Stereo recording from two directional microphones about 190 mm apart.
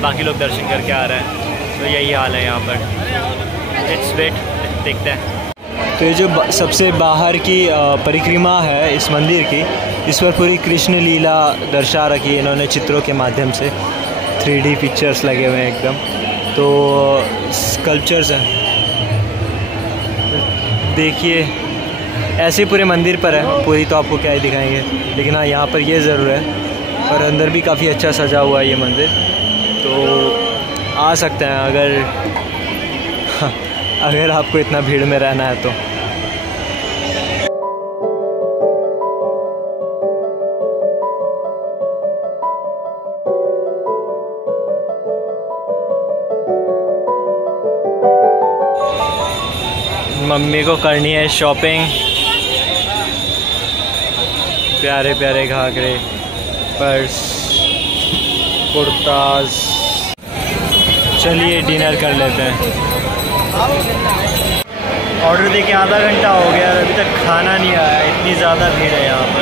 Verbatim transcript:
बाकी लोग दर्शन करके आ रहे हैं, तो यही हाल है यहाँ पर। इट्स वेट, देखते हैं। तो ये जो सबसे बाहर की परिक्रमा है इस मंदिर की, इस पर पूरी कृष्ण लीला दर्शा रखी है इन्होंने चित्रों के माध्यम से। थ्री डी पिक्चर्स लगे हुए हैं एकदम, तो स्कल्पचर्स हैं, देखिए ऐसे पूरे मंदिर पर है। पूरी तो आपको क्या ही दिखाएंगे, लेकिन हाँ यहाँ पर ये ज़रूर है। और अंदर भी काफ़ी अच्छा सजा हुआ है ये मंदिर, तो आ सकते हैं अगर हाँ, अगर आपको इतना भीड़ में रहना है तो। मम्मी को करनी है शॉपिंग। प्यारे प्यारे घाघरे, पर्स, कुर्ताज। चलिए डिनर कर लेते हैं। ऑर्डर देके आधा घंटा हो गया और अभी तक खाना नहीं आया, इतनी ज़्यादा भीड़ है यहाँ पर।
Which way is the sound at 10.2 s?
20° right (ahead or behind).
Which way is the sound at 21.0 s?
10° right (ahead or behind).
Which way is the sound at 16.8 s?
15° right (ahead or behind).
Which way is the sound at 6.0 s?
20° right (ahead or behind).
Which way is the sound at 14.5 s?
10° right (ahead or behind).